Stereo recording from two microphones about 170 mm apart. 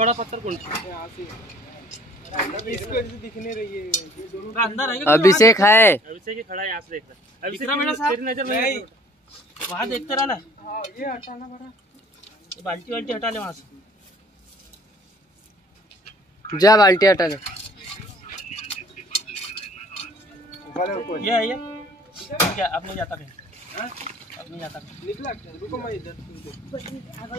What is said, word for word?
बड़ा पत्थर कौन दिखने रही है अंदर है। अभिषेक है, अभिषेक ही खड़ा है यहाँ से देख रहा। अभिषेक तेरी नजर नहीं वहाँ देखते रहा ना। ये हटाना पड़ा, बाल्टी वाल्टी हटा ले वहाँ से, जा बाल्टी हटा ले। ये है ये क्या अब नहीं जाता कहीं, अब नहीं जाता निकला। रुको मैं इधर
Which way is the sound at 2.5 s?
50° left (ahead or behind).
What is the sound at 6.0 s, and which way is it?
Speech, 55° right (ahead or behind).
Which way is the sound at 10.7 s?
55° left (ahead or behind).